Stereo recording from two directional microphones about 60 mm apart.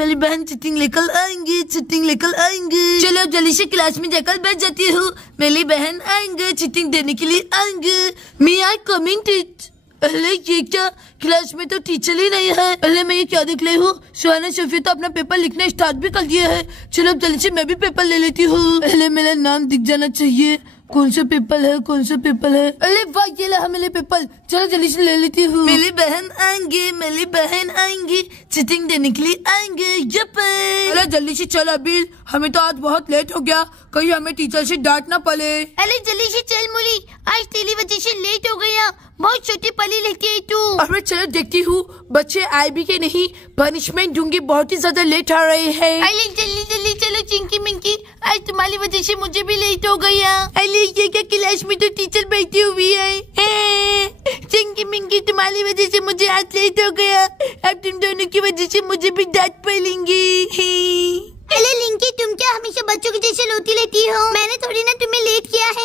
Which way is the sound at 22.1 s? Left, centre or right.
Left.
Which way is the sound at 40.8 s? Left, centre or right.
Right.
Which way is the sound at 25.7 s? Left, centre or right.
Left.